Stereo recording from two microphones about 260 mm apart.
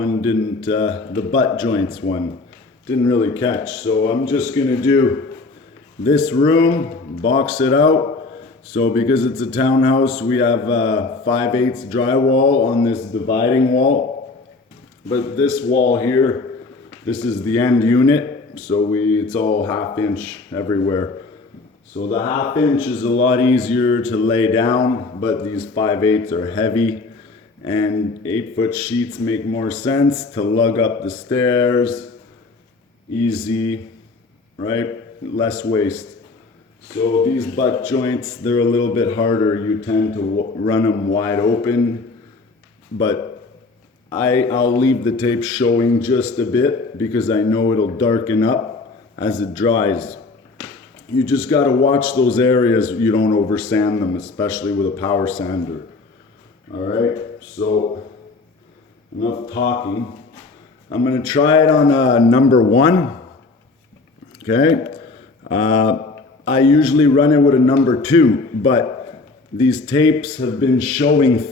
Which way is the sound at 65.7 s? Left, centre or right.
Left.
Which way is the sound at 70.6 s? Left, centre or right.
Left.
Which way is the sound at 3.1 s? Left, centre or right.
Centre.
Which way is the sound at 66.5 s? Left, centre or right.
Centre.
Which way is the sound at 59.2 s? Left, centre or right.
Left.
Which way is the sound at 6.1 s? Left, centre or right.
Centre.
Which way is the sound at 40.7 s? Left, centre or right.
Centre.